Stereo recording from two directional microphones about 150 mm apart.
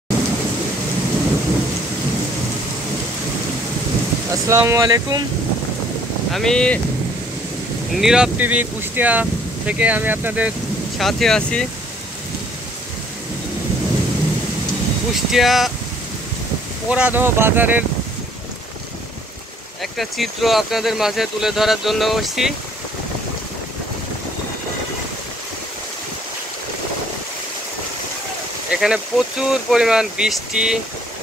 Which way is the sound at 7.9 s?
5° right (ahead or behind).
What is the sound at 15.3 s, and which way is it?
Speech, centre (ahead or behind).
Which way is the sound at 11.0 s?
Centre (ahead or behind).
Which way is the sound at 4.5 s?
20° right (ahead or behind).